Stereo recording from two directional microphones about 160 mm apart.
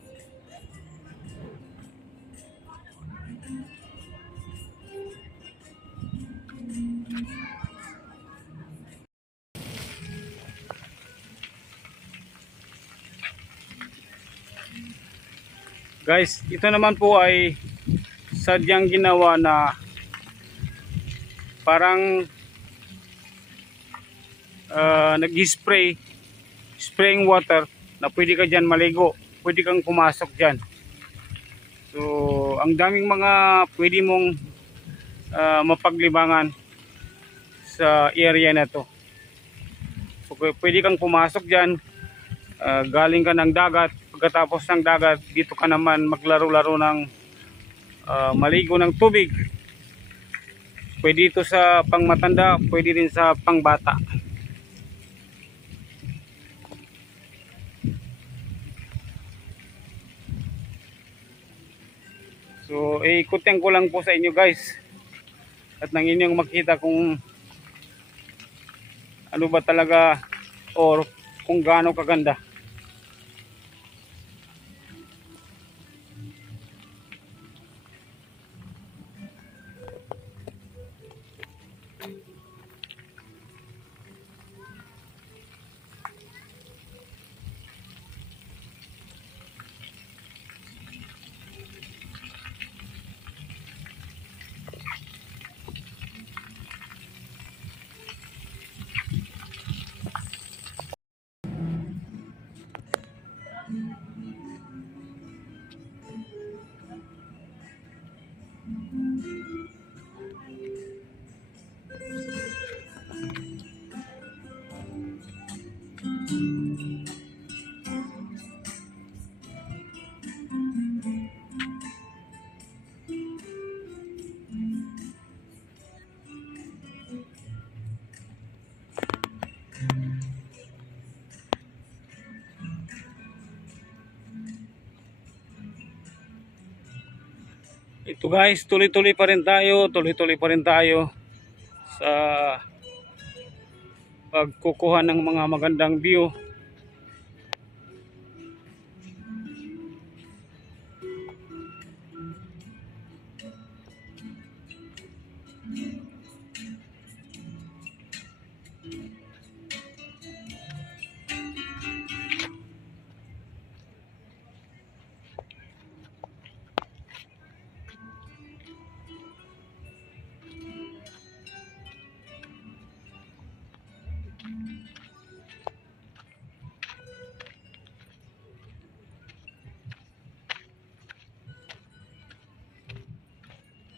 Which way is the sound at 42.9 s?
5° right (ahead or behind).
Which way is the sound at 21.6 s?
Centre (ahead or behind).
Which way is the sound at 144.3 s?
15° right (ahead or behind).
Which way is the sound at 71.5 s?
Centre (ahead or behind).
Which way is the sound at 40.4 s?
5° right (ahead or behind).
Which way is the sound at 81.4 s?
Centre (ahead or behind).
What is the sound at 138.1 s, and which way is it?
Speech, 10° right (ahead or behind).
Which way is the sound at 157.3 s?
85° right.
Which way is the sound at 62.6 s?
5° right (ahead or behind).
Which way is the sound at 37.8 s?
Centre (ahead or behind).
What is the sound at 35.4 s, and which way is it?
Speech, centre (ahead or behind).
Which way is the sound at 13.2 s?
Centre (ahead or behind).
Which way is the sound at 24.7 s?
Centre (ahead or behind).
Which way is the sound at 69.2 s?
Centre (ahead or behind).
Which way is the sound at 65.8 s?
Centre (ahead or behind).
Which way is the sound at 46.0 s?
10° right (ahead or behind).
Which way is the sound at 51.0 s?
5° right (ahead or behind).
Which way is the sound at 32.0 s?
10° right (ahead or behind).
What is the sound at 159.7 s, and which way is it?
Music, 85° right.